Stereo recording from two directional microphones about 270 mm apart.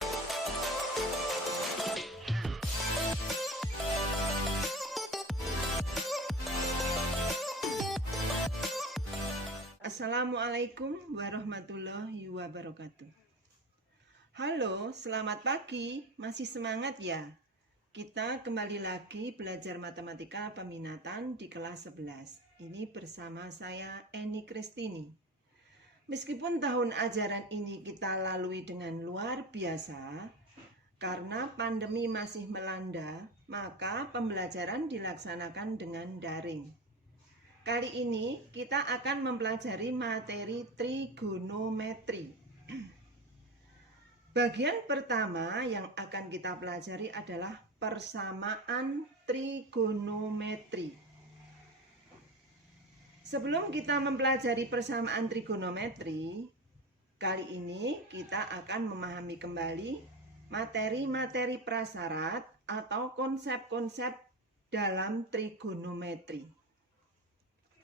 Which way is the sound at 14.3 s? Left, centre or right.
Right.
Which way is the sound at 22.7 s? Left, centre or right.
Right.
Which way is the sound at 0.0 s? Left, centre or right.
Centre.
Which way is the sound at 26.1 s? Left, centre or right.
Right.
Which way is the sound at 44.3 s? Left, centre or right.
Right.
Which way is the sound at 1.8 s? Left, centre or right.
Centre.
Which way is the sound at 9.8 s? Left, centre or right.
Right.